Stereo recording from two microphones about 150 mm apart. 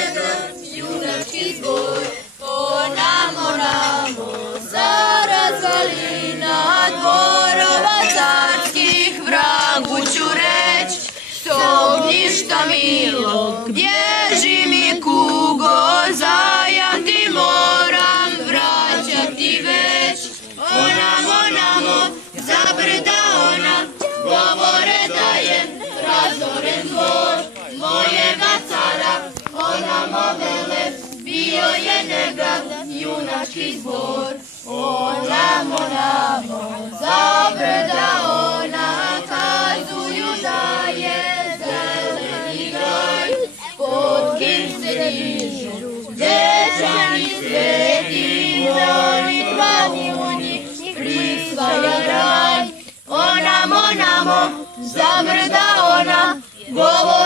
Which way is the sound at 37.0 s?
15° right (ahead or behind).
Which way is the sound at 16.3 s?
15° right (ahead or behind).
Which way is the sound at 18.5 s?
20° left (ahead or behind).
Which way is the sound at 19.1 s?
30° left (ahead or behind).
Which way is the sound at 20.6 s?
55° left (ahead or behind).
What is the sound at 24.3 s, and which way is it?
Choir, 35° left (ahead or behind).